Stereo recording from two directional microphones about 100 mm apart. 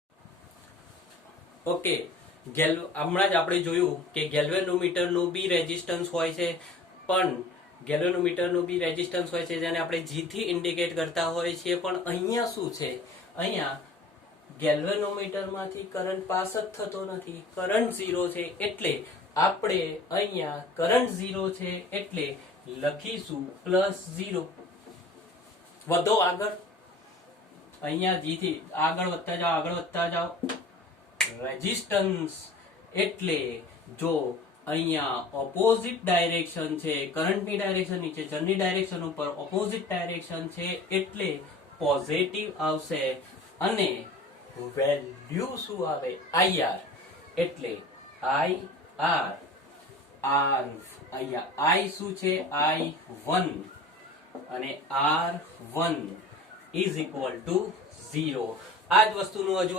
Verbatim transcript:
Okay, હમણાં જ આપણે જોયું કે ગેલ્વેનોમીટરનું બી રેઝિસ્ટન્સ હોય છે, પણ ગેલ્વેનોમીટરનું બી રેઝિસ્ટન્સ હોય છે જેને આપણે જી થી ઇન્ડિકેટ કરતા હોય છીએ. પણ અહીંયા શું છે, અહીંયા ગેલ્વેનોમીટરમાંથી કરંટ પાસ જ થતો નથી, કરંટ ઝીરો છે. એટલે આપણે અહીંયા કરંટ ઝીરો છે એટલે લખીશું પ્લસ ઝીરો. વધો આગળ, અહીંયા જી થી આગળ વધતા જાઓ, આગળ વધતા જાઓ. રેઝિસ્ટન્સ એટલે જો અહીંયા ઓપોઝિટ ડાયરેક્શન છે, કરંટની ડાયરેક્શન નીચે, જરની ડાયરેક્શન ઉપર, ઓપોઝિટ ડાયરેક્શન છે એટલે પોઝિટિવ આવશે. અને વેલ્યુ શું આવે, આઈ આર. એટલે આઈ આર આર અહીંયા આઈ શું છે, આઈ વન અને R one is equal to zero. આ જ વસ્તુનું હજુ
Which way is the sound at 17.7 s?
20° left (ahead or behind).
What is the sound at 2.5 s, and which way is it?
Speech, 20° left (ahead or behind).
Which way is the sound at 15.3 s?
25° left (ahead or behind).